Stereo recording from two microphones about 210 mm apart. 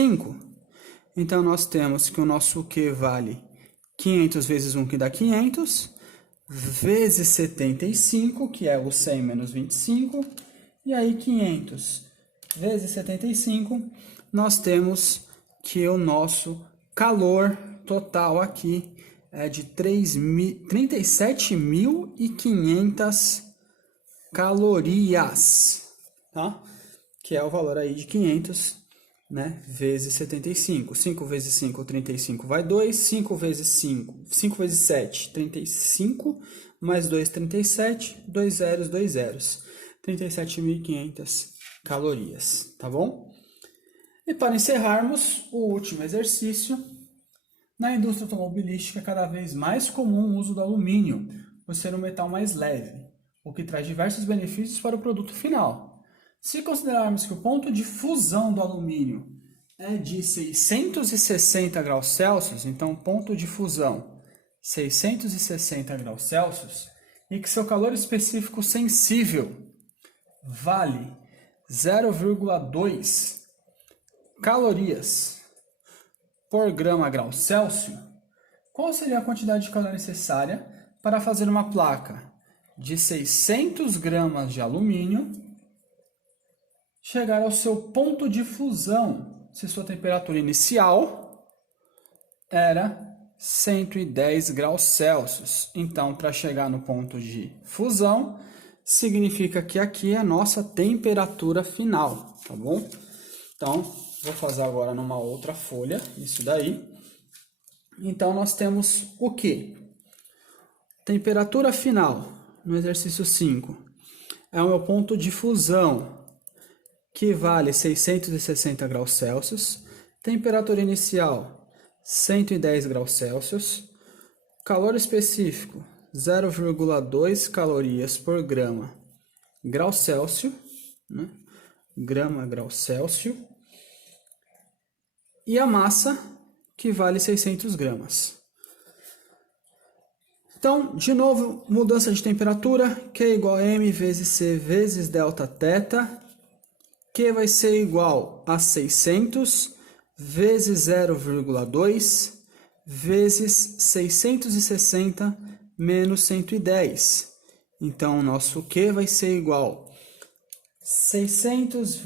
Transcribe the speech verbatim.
cinco. Então, nós temos que o nosso Q vale quinhentos vezes um, que dá quinhentos, vezes setenta e cinco, que é o cem menos vinte e cinco, e aí quinhentos vezes setenta e cinco, nós temos que o nosso calor total aqui é de trinta e sete mil e quinhentas calorias, tá? Que é o valor aí de quinhentos, né, vezes setenta e cinco. cinco vezes cinco, trinta e cinco, vai dois. cinco vezes cinco, cinco vezes sete, trinta e cinco, mais dois, trinta e sete, dois zeros, dois zeros. trinta e sete mil e quinhentas calorias, tá bom? E para encerrarmos, o último exercício. Na indústria automobilística é cada vez mais comum o uso do alumínio, por ser um metal mais leve, o que traz diversos benefícios para o produto final. Se considerarmos que o ponto de fusão do alumínio é de seiscentos e sessenta graus Celsius, então ponto de fusão seiscentos e sessenta graus Celsius, e que seu calor específico sensível vale zero vírgula dois calorias por grama grau Celsius, qual seria a quantidade de calor necessária para fazer uma placa de seiscentos gramas de alumínio chegar ao seu ponto de fusão, se sua temperatura inicial era cento e dez graus Celsius. Então, para chegar no ponto de fusão, significa que aqui é a nossa temperatura final, tá bom? Então, vou fazer agora numa outra folha, isso daí. Então, nós temos o quê? Temperatura final, no exercício cinco, é o meu ponto de fusão, que vale seiscentos e sessenta graus Celsius. Temperatura inicial, cento e dez graus Celsius. Calor específico, zero vírgula dois calorias por grama grau Celsius, né? Grama grau Celsius. E a massa, que vale seiscentos gramas. Então, de novo, mudança de temperatura, Q é igual a M vezes C vezes delta θ. Q vai ser igual a seiscentos vezes zero vírgula dois vezes seiscentos e sessenta menos cento e dez. Então, o nosso Q vai ser igual a seiscentos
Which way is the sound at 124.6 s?
45° right (ahead or behind).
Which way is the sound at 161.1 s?
35° right (ahead or behind).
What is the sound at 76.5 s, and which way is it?
Speech, 50° right (ahead or behind).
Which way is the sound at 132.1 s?
50° right (ahead or behind).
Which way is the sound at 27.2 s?
35° right (ahead or behind).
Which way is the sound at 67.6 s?
40° right (ahead or behind).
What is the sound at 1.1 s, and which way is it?
Speech, 50° right (ahead or behind).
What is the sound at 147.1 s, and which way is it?
Speech, 50° right (ahead or behind).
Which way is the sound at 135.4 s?
45° right (ahead or behind).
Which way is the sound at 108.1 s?
45° right (ahead or behind).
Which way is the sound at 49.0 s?
40° right (ahead or behind).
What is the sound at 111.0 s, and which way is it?
Speech, 45° right (ahead or behind).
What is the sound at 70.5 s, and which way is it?
Speech, 40° right (ahead or behind).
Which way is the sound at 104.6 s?
30° right (ahead or behind).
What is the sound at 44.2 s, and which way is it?
Speech, 35° right (ahead or behind).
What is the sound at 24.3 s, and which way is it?
Speech, 45° right (ahead or behind).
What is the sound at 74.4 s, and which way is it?
Speech, 50° right (ahead or behind).